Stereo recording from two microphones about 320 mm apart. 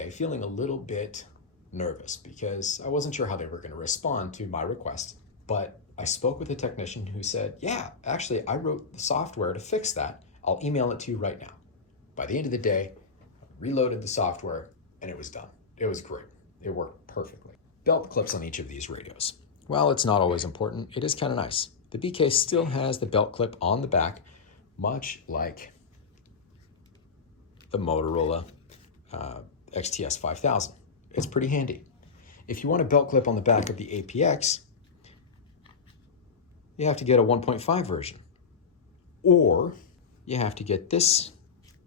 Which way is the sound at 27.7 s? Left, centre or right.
Centre.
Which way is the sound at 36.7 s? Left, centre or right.
Centre.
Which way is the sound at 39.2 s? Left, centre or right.
Left.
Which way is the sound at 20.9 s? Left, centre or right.
Centre.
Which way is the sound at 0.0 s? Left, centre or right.
Left.